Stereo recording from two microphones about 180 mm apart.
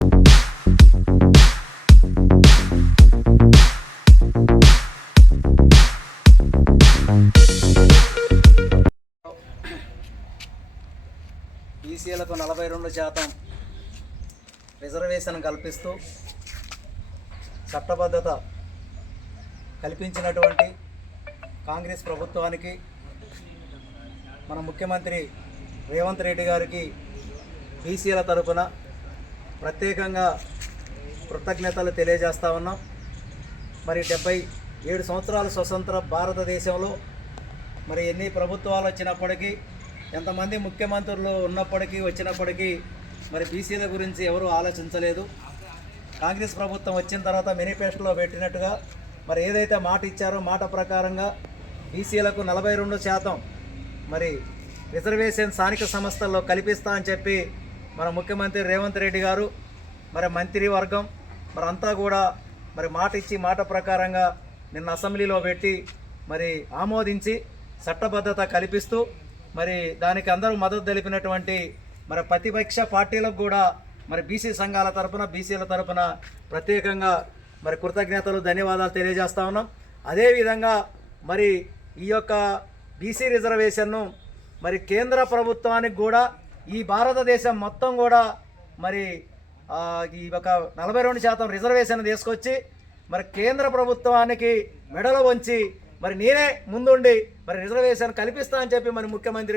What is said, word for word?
బీసీలకు నలభై రెండు శాతం రిజర్వేషన్ కల్పిస్తూ చట్టబద్ధత కల్పించినటువంటి కాంగ్రెస్ ప్రభుత్వానికి మన ముఖ్యమంత్రి రేవంత్ రెడ్డి గారికి బీసీల తరపున ప్రత్యేకంగా కృతజ్ఞతలు తెలియజేస్తా ఉన్నాం. మరి డెబ్బై ఏడు సంవత్సరాల స్వతంత్ర భారతదేశంలో మరి ఎన్ని ప్రభుత్వాలు వచ్చినప్పటికీ ఎంతమంది ముఖ్యమంత్రులు ఉన్నప్పటికీ వచ్చినప్పటికీ మరి బీసీల గురించి ఎవరూ ఆలోచించలేదు. కాంగ్రెస్ ప్రభుత్వం వచ్చిన తర్వాత మేనిఫెస్టోలో పెట్టినట్టుగా మరి ఏదైతే మాట ఇచ్చారో మాట ప్రకారంగా బీసీలకు నలభై రెండు శాతం మరి రిజర్వేషన్ స్థానిక సంస్థల్లో కల్పిస్తా అని చెప్పి మన ముఖ్యమంత్రి రేవంత్ రెడ్డి గారు మరి మంత్రివర్గం మరి అంతా కూడా మరి మాట ఇచ్చి మాట ప్రకారంగా నిన్న అసెంబ్లీలో పెట్టి మరి ఆమోదించి చట్టబద్ధత కల్పిస్తూ మరి దానికి అందరూ మద్దతు తెలిపినటువంటి మరి ప్రతిపక్ష పార్టీలకు కూడా మరి బీసీ సంఘాల తరపున బీసీల తరపున ప్రత్యేకంగా మరి కృతజ్ఞతలు ధన్యవాదాలు తెలియజేస్తా ఉన్నాం. అదేవిధంగా మరి ఈ యొక్క బీసీ రిజర్వేషన్ను మరి కేంద్ర ప్రభుత్వానికి కూడా ఈ భారతదేశం మొత్తం కూడా మరి ఈ యొక్క నలభై రెండు శాతం రిజర్వేషన్ తీసుకొచ్చి మరి కేంద్ర ప్రభుత్వానికి మెడలు వంచి మరి నేనే ముందుండి మరి రిజర్వేషన్ కల్పిస్తా అని చెప్పి మరి ముఖ్యమంత్రి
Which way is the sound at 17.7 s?
5° left (ahead or behind).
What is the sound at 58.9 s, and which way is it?
Speech, 5° right (ahead or behind).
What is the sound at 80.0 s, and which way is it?
A man's voice, 5° left (ahead or behind).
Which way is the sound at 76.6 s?
Centre (ahead or behind).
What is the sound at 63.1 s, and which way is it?
A man's voice, 10° right (ahead or behind).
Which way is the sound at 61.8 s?
15° right (ahead or behind).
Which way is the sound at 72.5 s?
50° right (ahead or behind).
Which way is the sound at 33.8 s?
10° left (ahead or behind).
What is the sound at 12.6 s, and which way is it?
Speech, 5° right (ahead or behind).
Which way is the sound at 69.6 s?
30° right (ahead or behind).